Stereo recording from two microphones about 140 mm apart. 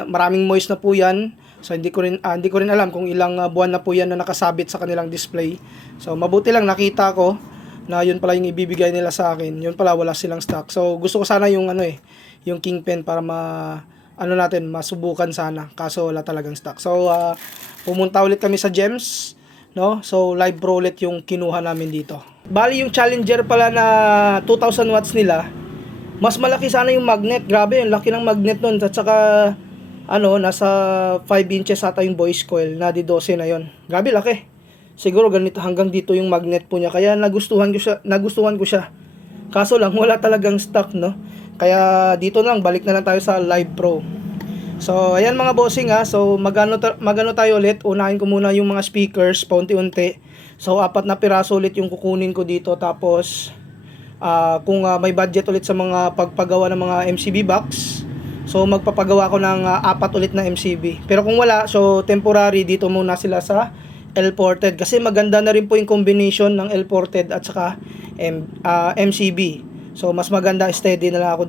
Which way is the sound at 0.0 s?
Centre (ahead or behind).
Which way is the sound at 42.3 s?
20° right (ahead or behind).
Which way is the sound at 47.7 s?
5° right (ahead or behind).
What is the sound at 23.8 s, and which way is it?
Speech, 10° right (ahead or behind).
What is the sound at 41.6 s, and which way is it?
Music, 20° right (ahead or behind).